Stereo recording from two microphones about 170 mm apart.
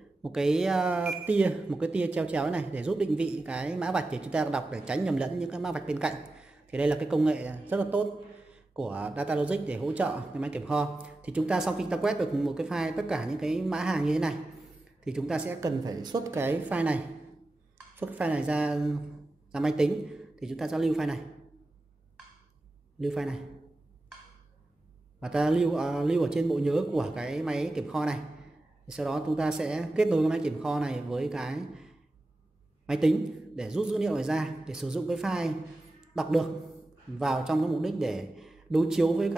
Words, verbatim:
một cái uh, tia một cái tia treo chéo này để giúp định vị cái mã vạch để chúng ta đọc để tránh nhầm lẫn những cái mã vạch bên cạnh. Thì đây là cái công nghệ rất là tốt của Datalogic để hỗ trợ cái máy kiểm kho. Thì chúng ta sau khi ta quét được một cái file tất cả những cái mã hàng như thế này thì chúng ta sẽ cần phải xuất cái file này xuất file này ra ra máy tính. Thì chúng ta sẽ lưu file này lưu file này và ta lưu uh, lưu ở trên bộ nhớ của cái máy kiểm kho này. Sau đó chúng ta sẽ kết nối cái máy kiểm kho này với cái máy tính để rút dữ liệu này ra để sử dụng cái file đọc được vào trong cái mục đích để đối chiếu với cả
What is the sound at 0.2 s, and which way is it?
A man's voice, 5° right (ahead or behind).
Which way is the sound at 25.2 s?
5° right (ahead or behind).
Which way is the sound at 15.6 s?
20° right (ahead or behind).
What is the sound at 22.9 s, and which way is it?
A man's voice, centre (ahead or behind).